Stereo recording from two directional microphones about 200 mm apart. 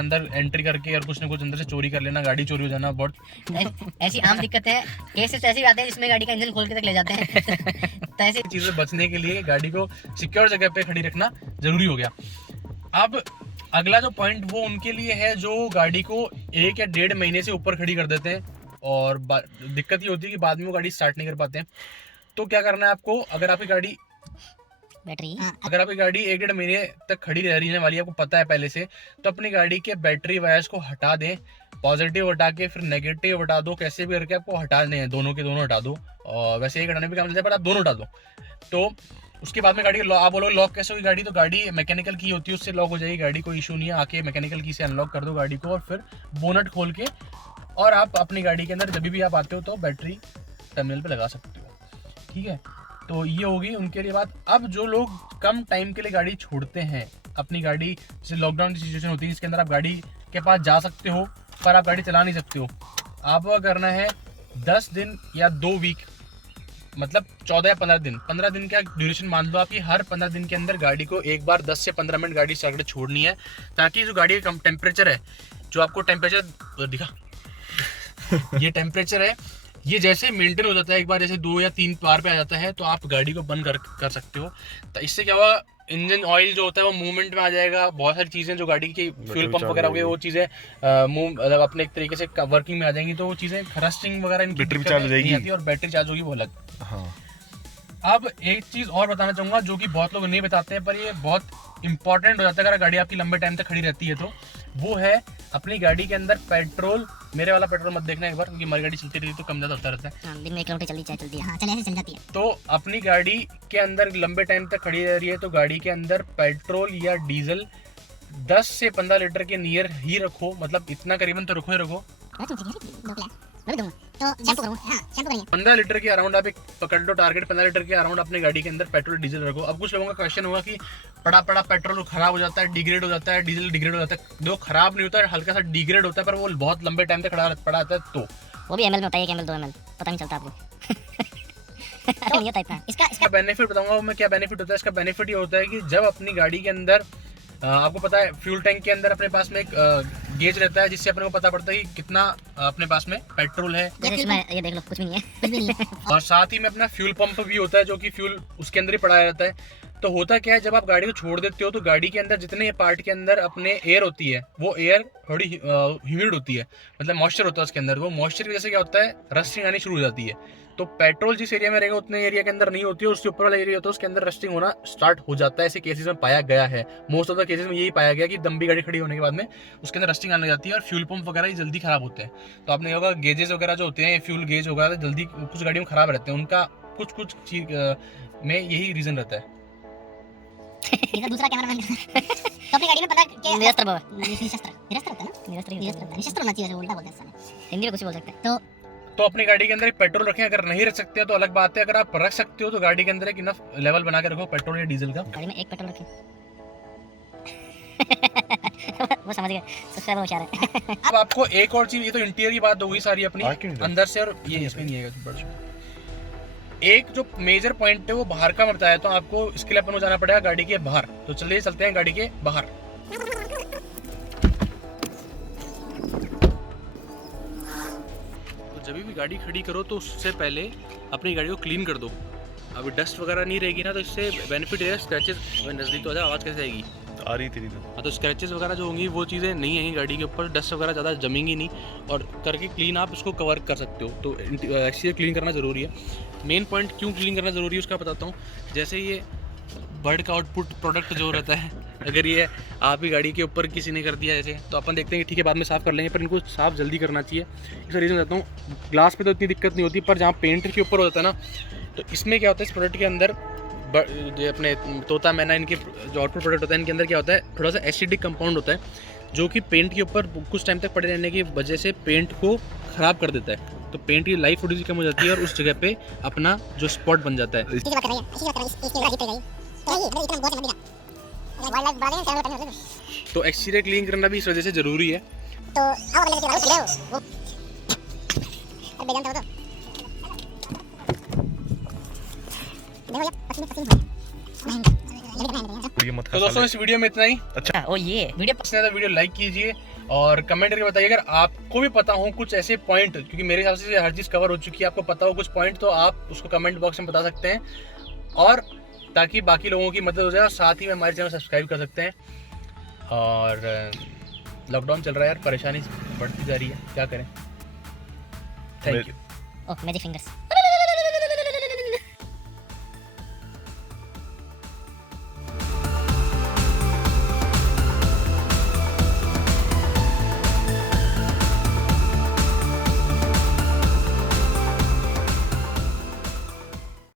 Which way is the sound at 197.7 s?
Centre (ahead or behind).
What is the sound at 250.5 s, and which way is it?
Speech, 20° left (ahead or behind).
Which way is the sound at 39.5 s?
60° left (ahead or behind).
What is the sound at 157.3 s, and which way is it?
Speech, 55° left (ahead or behind).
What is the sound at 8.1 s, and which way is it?
Speech, 45° left (ahead or behind).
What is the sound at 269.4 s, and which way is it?
Speech, 35° left (ahead or behind).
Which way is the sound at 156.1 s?
45° left (ahead or behind).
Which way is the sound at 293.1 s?
10° right (ahead or behind).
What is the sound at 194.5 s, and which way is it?
A woman's voice, 35° left (ahead or behind).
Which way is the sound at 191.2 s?
35° left (ahead or behind).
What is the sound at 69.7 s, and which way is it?
Speech, 55° left (ahead or behind).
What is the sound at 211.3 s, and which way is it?
Speech, 55° left (ahead or behind).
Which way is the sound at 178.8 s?
65° left (ahead or behind).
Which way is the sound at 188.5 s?
55° left (ahead or behind).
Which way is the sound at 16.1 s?
60° left (ahead or behind).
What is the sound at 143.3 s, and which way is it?
Speech, 60° left (ahead or behind).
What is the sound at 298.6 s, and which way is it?
Speech, 55° left (ahead or behind).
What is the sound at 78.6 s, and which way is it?
Speech, 45° left (ahead or behind).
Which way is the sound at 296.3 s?
50° left (ahead or behind).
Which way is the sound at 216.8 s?
55° left (ahead or behind).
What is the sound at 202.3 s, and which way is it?
Speech, 55° left (ahead or behind).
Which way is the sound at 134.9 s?
50° left (ahead or behind).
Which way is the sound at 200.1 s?
60° left (ahead or behind).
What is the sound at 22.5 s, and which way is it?
Speech, 55° left (ahead or behind).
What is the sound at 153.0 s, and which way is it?
Speech, 40° left (ahead or behind).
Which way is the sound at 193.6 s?
5° left (ahead or behind).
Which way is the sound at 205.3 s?
5° left (ahead or behind).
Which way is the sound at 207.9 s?
Centre (ahead or behind).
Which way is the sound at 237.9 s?
35° left (ahead or behind).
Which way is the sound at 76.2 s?
30° left (ahead or behind).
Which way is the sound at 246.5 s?
35° left (ahead or behind).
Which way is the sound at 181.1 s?
40° left (ahead or behind).